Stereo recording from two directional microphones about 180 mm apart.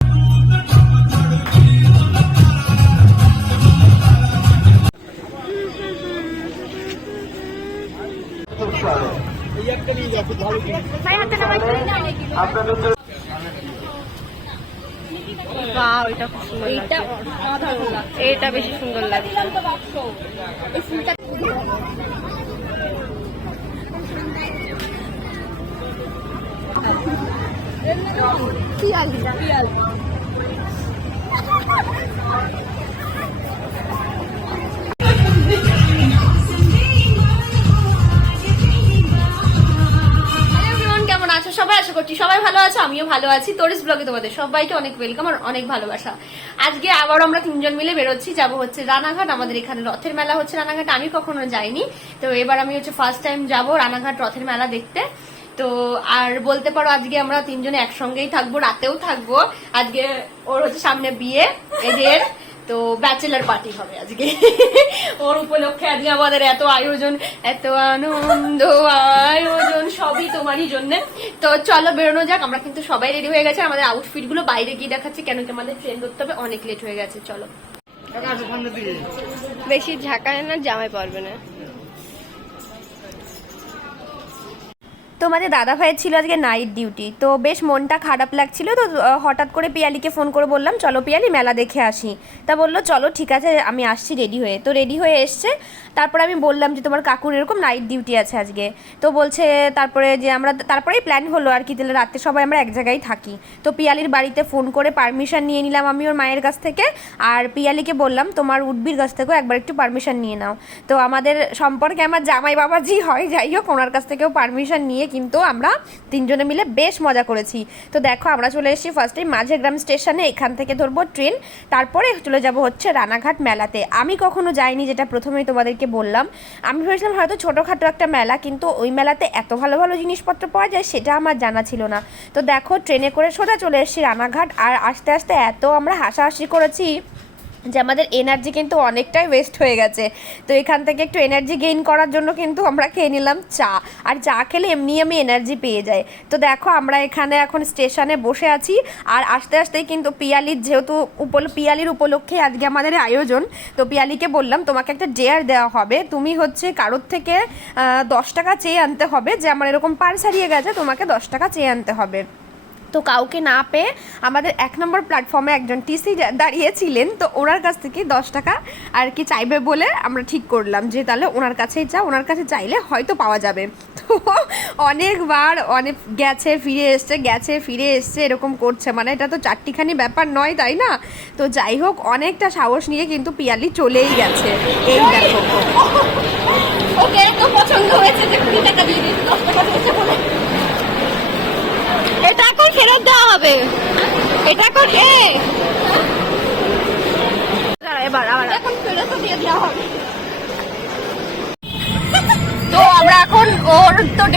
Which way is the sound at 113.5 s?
Centre (ahead or behind).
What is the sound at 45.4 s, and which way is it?
A woman's voice, centre (ahead or behind).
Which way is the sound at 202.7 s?
5° right (ahead or behind).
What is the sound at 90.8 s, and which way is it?
A woman's voice, 5° left (ahead or behind).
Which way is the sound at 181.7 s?
5° left (ahead or behind).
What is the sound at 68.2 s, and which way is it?
A woman's voice, centre (ahead or behind).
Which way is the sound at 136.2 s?
5° left (ahead or behind).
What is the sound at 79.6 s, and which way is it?
A woman's voice, 15° right (ahead or behind).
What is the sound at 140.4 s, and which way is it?
A woman's voice, 5° left (ahead or behind).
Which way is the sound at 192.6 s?
35° right (ahead or behind).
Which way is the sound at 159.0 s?
10° left (ahead or behind).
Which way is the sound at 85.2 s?
10° left (ahead or behind).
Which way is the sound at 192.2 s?
15° right (ahead or behind).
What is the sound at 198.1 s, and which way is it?
Speech, 10° right (ahead or behind).